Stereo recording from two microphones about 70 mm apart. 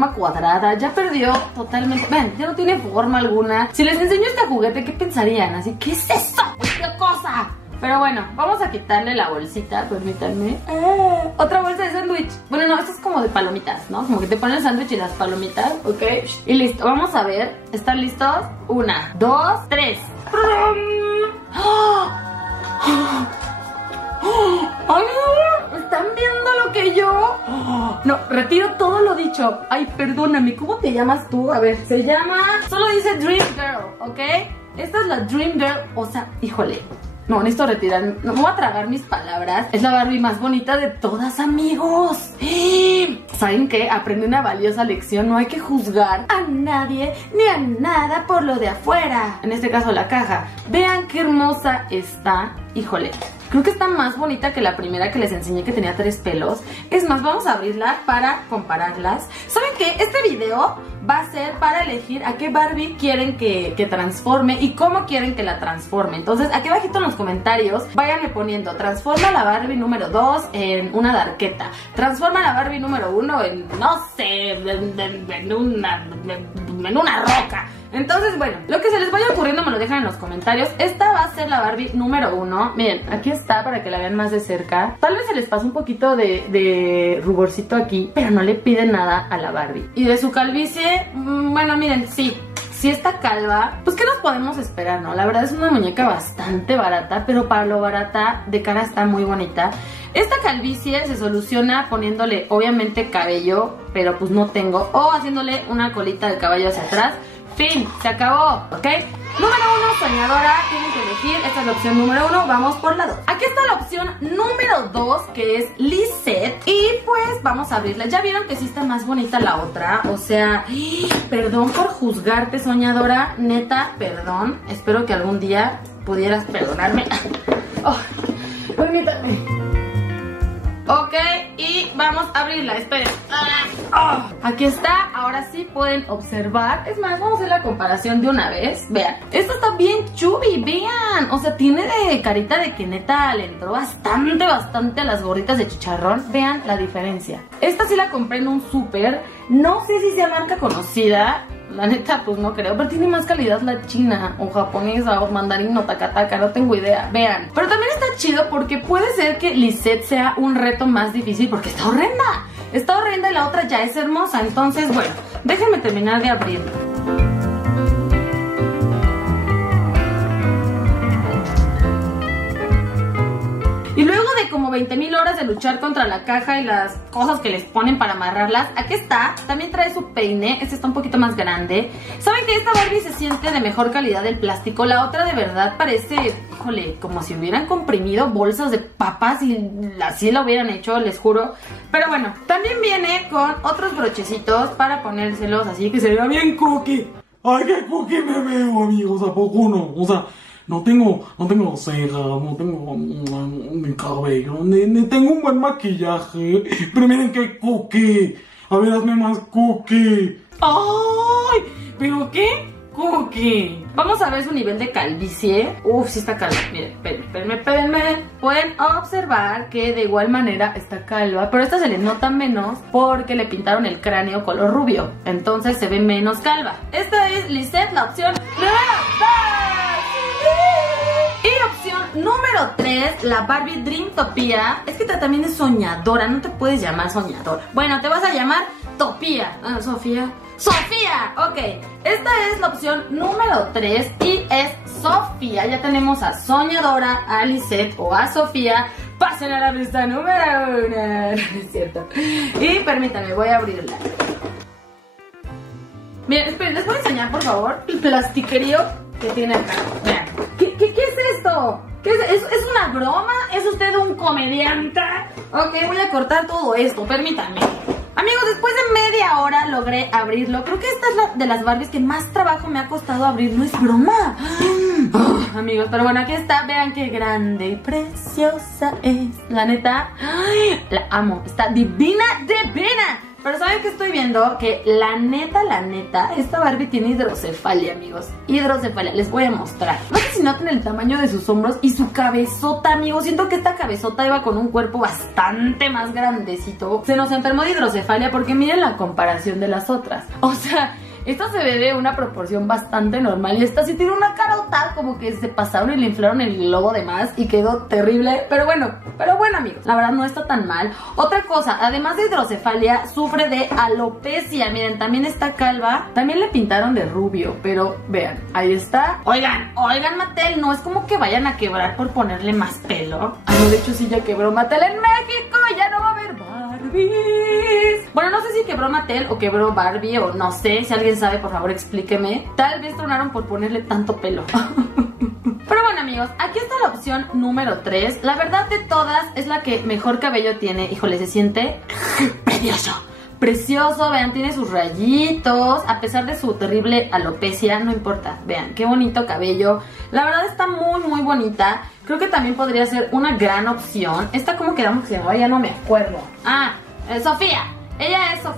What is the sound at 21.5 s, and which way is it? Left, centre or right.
A woman's voice, centre.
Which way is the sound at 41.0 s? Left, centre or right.
Centre.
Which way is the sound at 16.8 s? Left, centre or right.
Centre.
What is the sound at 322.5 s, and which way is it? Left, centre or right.
A woman's voice, centre.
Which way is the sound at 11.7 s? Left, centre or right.
Centre.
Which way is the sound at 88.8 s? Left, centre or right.
Left.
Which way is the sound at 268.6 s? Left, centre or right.
Centre.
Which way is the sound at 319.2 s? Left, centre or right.
Centre.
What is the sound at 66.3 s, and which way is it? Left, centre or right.
A woman's voice, centre.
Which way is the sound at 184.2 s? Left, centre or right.
Centre.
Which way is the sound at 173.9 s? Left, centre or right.
Centre.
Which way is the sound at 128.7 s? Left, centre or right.
Right.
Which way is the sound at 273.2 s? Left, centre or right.
Left.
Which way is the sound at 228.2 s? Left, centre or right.
Centre.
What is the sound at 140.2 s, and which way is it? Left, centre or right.
Speech, left.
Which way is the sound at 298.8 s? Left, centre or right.
Centre.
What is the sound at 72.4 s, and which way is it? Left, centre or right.
A woman's voice, centre.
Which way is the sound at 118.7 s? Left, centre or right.
Left.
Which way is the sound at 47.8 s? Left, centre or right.
Centre.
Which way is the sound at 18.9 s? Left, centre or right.
Centre.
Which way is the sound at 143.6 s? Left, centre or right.
Centre.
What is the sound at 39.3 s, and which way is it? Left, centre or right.
A woman's voice, left.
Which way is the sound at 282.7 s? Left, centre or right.
Centre.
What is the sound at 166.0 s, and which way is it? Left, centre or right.
A woman's voice, centre.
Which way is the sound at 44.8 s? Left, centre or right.
Centre.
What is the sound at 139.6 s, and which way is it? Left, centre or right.
A woman's voice, centre.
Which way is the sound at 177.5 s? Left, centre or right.
Centre.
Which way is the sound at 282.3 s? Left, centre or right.
Left.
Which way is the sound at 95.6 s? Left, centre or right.
Centre.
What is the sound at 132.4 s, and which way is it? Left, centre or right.
A woman's voice, left.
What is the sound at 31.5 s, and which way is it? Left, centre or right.
A woman's voice, left.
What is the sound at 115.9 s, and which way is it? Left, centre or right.
A woman's voice, centre.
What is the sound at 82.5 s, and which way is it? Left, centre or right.
A woman's voice, centre.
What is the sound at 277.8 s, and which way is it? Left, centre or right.
Music, centre.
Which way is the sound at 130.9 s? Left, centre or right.
Centre.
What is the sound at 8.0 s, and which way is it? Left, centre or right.
A woman's voice, centre.